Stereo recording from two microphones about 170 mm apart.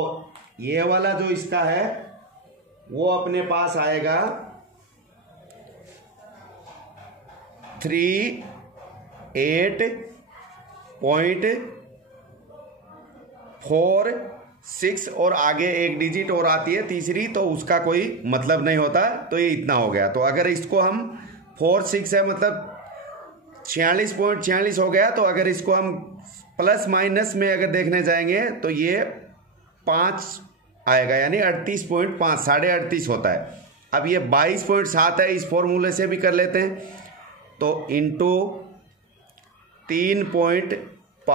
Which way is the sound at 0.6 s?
70° right (ahead or behind).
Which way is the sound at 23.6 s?
55° right (ahead or behind).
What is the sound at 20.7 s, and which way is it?
A man's voice, 60° right (ahead or behind).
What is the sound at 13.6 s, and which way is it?
Speech, 55° right (ahead or behind).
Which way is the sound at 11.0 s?
50° right (ahead or behind).